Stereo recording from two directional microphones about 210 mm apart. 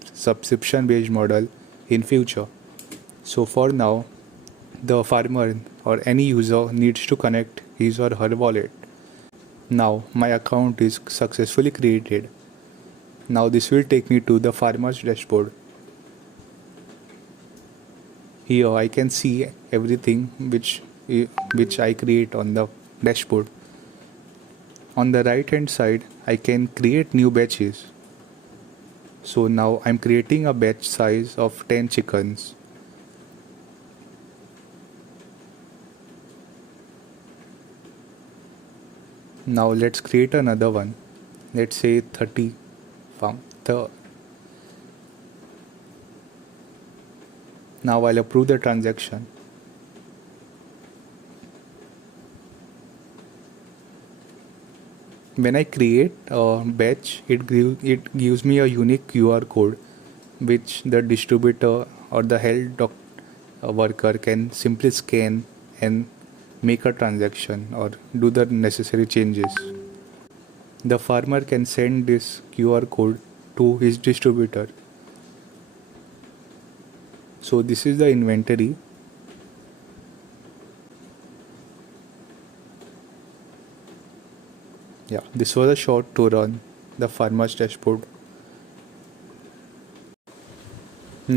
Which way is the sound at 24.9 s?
35° right (ahead or behind).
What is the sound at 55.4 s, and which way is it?
Speech, 40° right (ahead or behind).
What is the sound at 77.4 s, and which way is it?
Speech, 35° right (ahead or behind).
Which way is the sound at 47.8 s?
40° right (ahead or behind).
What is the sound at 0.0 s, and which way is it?
Speech, 35° right (ahead or behind).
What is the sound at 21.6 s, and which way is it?
Speech, 35° right (ahead or behind).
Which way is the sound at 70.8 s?
40° right (ahead or behind).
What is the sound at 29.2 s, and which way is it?
Speech, 35° right (ahead or behind).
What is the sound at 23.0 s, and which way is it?
Speech, 40° right (ahead or behind).